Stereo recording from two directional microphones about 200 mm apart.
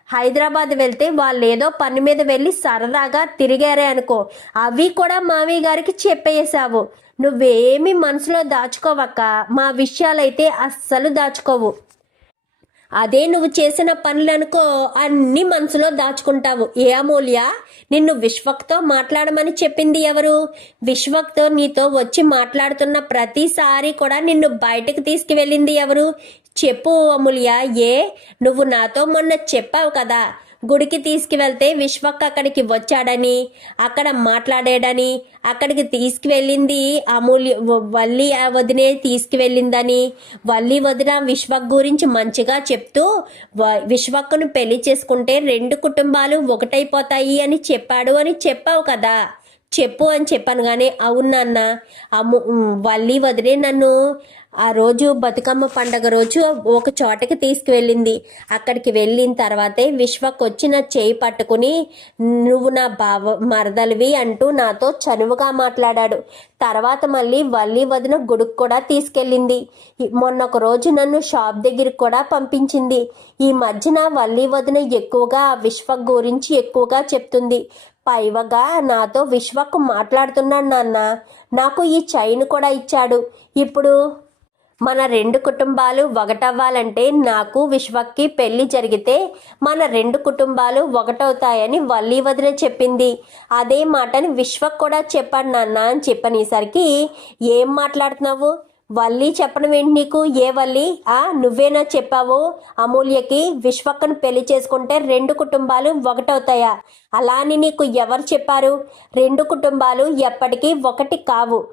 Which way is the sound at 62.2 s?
45° right (ahead or behind).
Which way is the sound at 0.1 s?
20° right (ahead or behind).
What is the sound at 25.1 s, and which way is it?
A woman's voice, 30° right (ahead or behind).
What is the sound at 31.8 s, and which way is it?
A woman's voice, 30° right (ahead or behind).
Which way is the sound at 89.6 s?
25° right (ahead or behind).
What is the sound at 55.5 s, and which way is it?
Speech, 45° right (ahead or behind).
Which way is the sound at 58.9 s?
20° right (ahead or behind).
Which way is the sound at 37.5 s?
30° right (ahead or behind).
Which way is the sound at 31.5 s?
55° right (ahead or behind).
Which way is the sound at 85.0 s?
30° right (ahead or behind).